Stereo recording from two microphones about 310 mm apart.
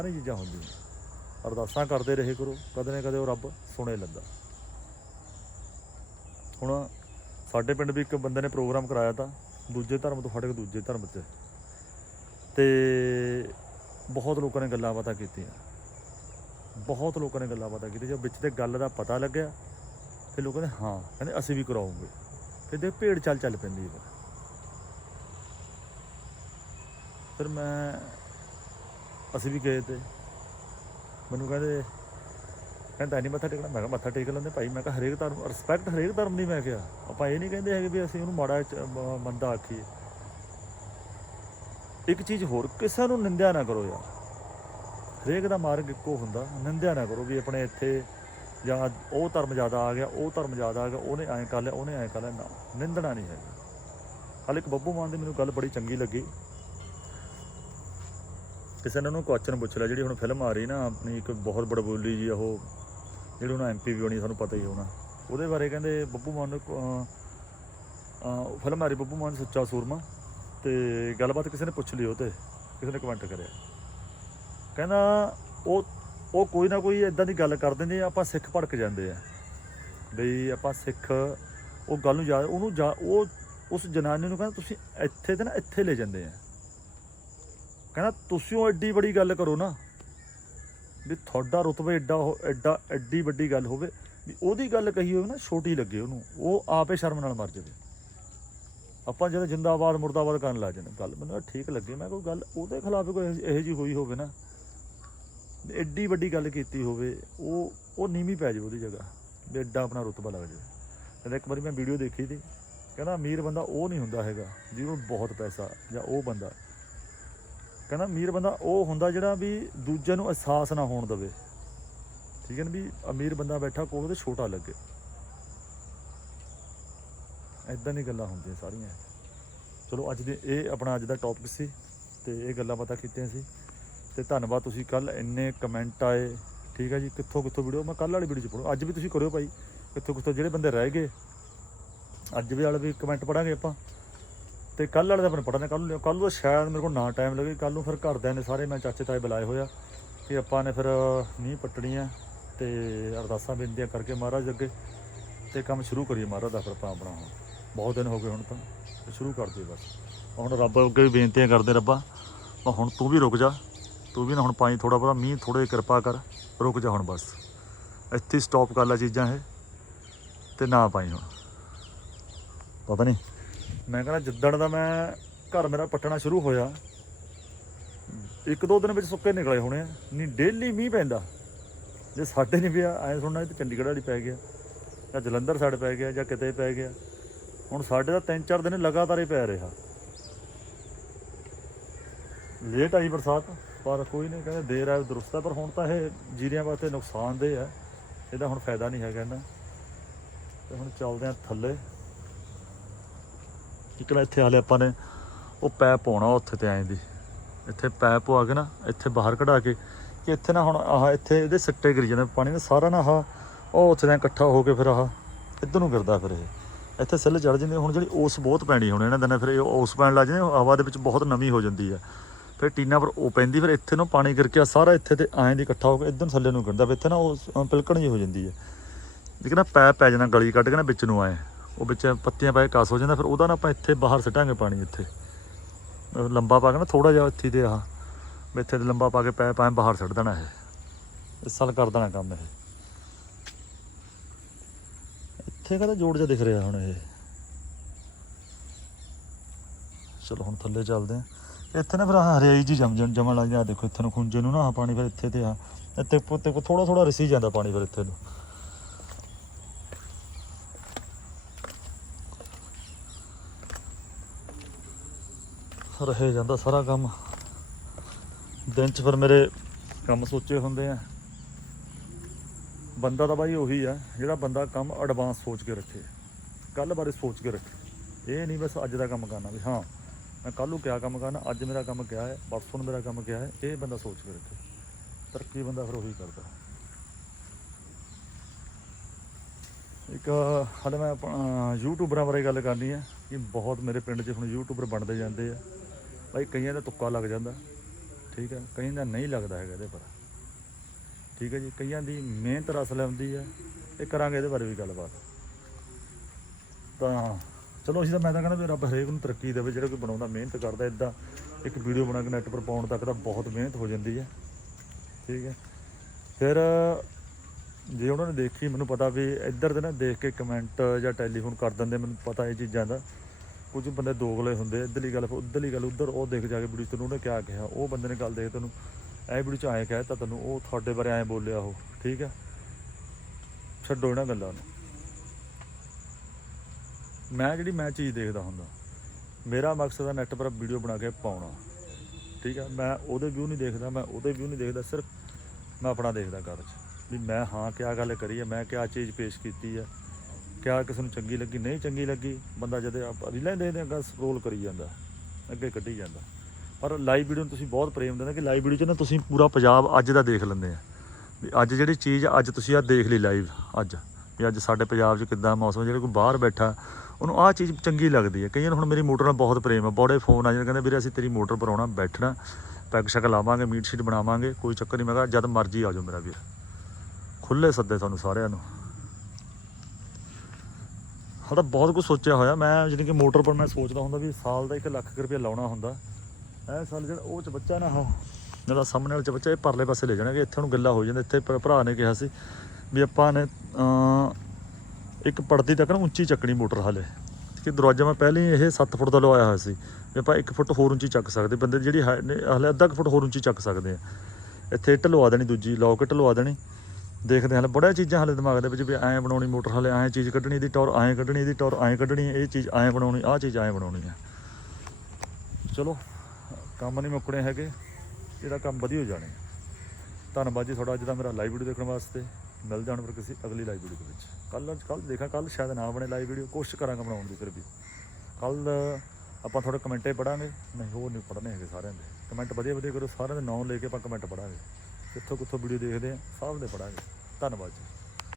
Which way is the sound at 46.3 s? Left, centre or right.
Centre.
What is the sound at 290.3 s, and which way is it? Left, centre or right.
Speech, centre.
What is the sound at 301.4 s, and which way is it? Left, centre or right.
Speech, centre.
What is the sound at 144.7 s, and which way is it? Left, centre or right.
Speech, centre.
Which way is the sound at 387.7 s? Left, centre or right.
Left.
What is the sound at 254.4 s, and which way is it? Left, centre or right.
Speech, centre.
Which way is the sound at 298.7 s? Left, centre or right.
Centre.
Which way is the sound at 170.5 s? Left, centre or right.
Centre.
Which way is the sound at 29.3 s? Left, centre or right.
Centre.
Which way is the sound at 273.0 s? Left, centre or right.
Centre.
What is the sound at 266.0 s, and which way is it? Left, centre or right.
Speech, centre.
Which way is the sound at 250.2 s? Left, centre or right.
Centre.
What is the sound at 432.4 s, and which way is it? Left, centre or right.
Speech, centre.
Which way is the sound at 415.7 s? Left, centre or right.
Centre.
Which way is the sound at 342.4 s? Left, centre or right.
Centre.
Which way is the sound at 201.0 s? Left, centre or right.
Centre.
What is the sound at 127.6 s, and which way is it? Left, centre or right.
Speech, centre.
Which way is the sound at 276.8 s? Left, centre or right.
Centre.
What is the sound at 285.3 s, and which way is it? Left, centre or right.
Speech, centre.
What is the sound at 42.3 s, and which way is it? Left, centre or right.
Cricket, centre.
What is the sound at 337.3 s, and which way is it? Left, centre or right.
Speech, centre.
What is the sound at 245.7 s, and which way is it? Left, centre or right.
Speech, centre.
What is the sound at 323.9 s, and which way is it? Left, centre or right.
Speech, centre.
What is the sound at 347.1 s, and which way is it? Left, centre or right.
A man's voice, centre.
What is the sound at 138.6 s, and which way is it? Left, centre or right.
Speech, centre.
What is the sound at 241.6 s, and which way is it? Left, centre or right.
Speech, centre.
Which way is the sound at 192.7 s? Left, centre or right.
Centre.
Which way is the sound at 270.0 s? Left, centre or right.
Left.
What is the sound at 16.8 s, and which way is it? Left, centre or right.
Speech, centre.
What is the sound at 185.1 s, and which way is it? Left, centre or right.
Speech, centre.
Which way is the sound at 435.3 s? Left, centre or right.
Centre.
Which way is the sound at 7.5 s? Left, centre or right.
Centre.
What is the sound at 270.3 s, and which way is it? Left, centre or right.
Speech, centre.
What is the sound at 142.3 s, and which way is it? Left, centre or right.
Speech, centre.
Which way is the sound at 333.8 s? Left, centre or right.
Centre.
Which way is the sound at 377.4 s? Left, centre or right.
Centre.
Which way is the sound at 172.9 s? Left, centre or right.
Centre.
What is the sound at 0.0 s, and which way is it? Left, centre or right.
Speech, centre.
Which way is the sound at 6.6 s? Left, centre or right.
Centre.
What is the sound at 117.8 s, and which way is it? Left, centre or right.
Speech, centre.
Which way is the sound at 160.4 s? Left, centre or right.
Centre.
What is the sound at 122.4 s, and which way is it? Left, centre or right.
Speech, centre.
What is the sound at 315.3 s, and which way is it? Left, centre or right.
Speech, centre.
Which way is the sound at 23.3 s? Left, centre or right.
Centre.